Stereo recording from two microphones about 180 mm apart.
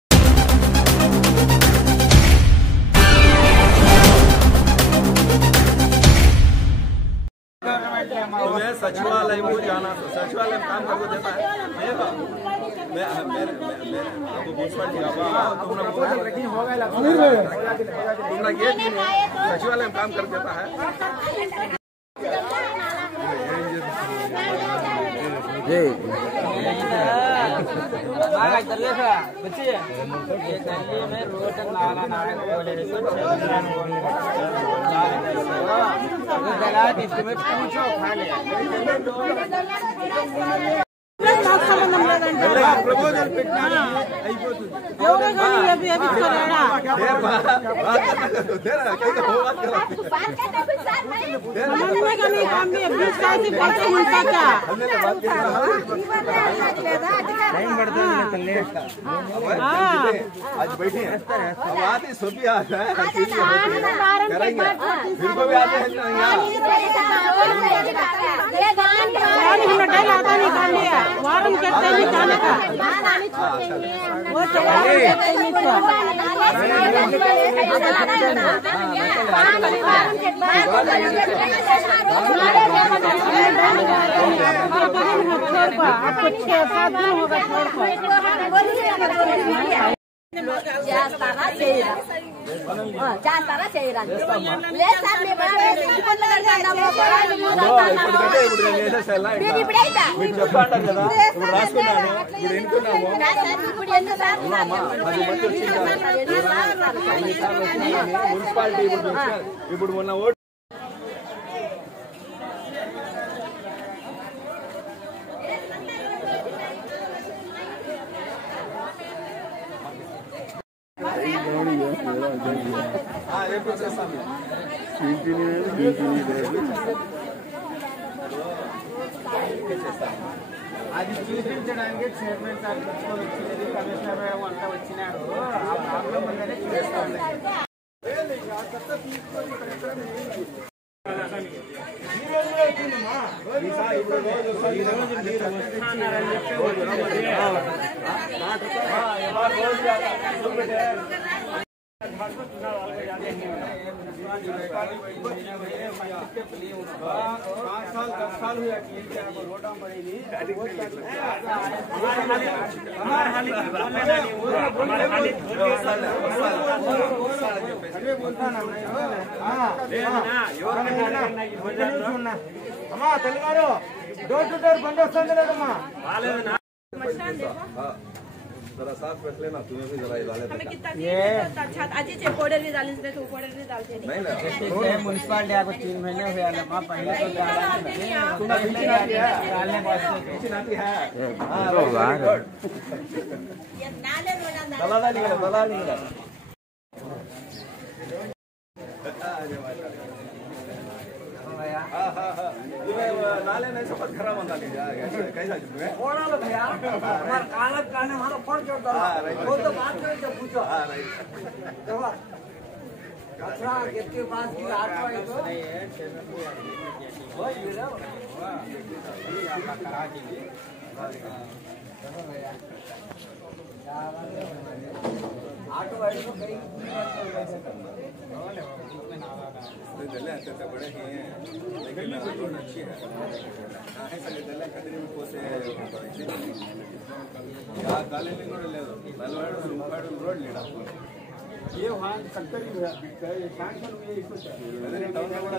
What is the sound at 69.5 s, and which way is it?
Chatter, centre (ahead or behind).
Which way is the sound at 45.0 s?
20° left (ahead or behind).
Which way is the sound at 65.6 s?
20° right (ahead or behind).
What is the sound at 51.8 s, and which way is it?
Speech, 10° left (ahead or behind).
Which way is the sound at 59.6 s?
Centre (ahead or behind).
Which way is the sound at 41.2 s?
20° left (ahead or behind).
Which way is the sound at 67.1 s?
20° right (ahead or behind).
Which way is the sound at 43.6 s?
Centre (ahead or behind).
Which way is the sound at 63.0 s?
15° right (ahead or behind).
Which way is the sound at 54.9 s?
10° right (ahead or behind).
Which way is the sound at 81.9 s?
25° left (ahead or behind).